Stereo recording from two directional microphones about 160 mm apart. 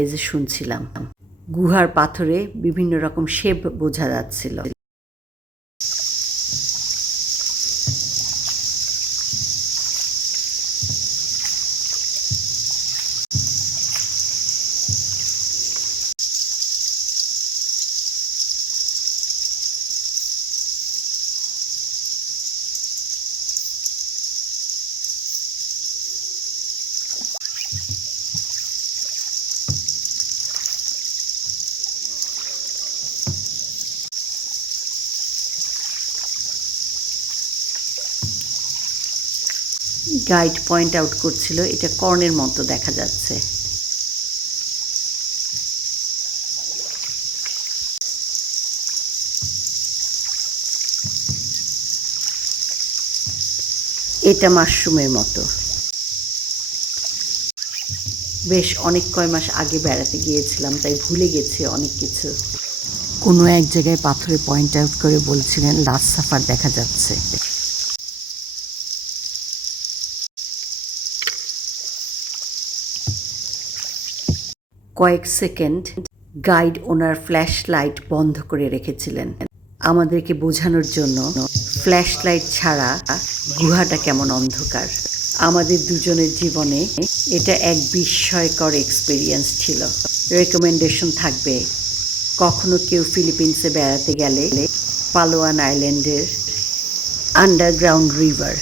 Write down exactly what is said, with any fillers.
এই যে শুনছিলাম গুহার পাথরে বিভিন্ন রকম শেপ বোঝা যাচ্ছিল। গাইড পয়েন্ট আউট করছিল এটা কর্নের মতো দেখা যাচ্ছে। এটা মাশরুমের মতো। বেশ অনেক কয় মাস আগে বেড়াতে গিয়েছিলাম, তাই ভুলে গেছি অনেক কিছু। কোনো এক জায়গায় পাথরে পয়েন্ট আউট করে বলছিলেন লাস্ট সাফার দেখা যাচ্ছে। কয়েক সেকেন্ড গাইড ওনার ফ্ল্যাশ লাইট বন্ধ করে রেখেছিলেন আমাদেরকে বোঝানোর জন্য ফ্ল্যাশ লাইট ছাড়া গুহাটা কেমন অন্ধকার। আমাদের দুজনের জীবনে এটা এক বিস্ময়কর এক্সপিরিয়েন্স ছিল। রেকমেন্ডেশন থাকবে, কখনো কেউ ফিলিপিন্সে বেড়াতে গেলে পালোয়ান আইল্যান্ডের আন্ডারগ্রাউন্ড রিভার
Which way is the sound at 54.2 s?
15° right (ahead or behind).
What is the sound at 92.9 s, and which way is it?
Cricket, 10° right (ahead or behind).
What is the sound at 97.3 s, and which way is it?
Cricket, 15° right (ahead or behind).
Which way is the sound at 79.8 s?
15° right (ahead or behind).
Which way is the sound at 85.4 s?
10° right (ahead or behind).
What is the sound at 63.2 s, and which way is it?
Speech, 10° right (ahead or behind).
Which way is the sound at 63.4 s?
20° right (ahead or behind).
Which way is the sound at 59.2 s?
10° right (ahead or behind).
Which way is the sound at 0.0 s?
15° right (ahead or behind).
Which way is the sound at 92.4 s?
20° right (ahead or behind).